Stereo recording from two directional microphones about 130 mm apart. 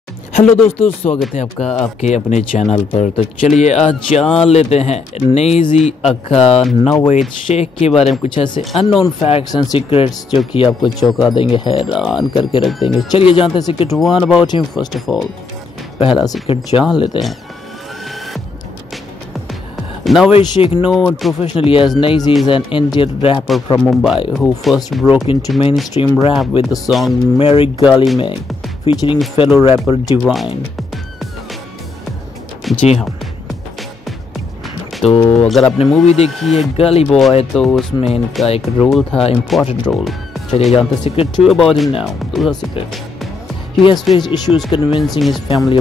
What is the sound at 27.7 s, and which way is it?
Speech, 35° left (ahead or behind).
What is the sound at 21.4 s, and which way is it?
Speech, 45° left (ahead or behind).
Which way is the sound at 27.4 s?
50° left (ahead or behind).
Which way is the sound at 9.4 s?
30° left (ahead or behind).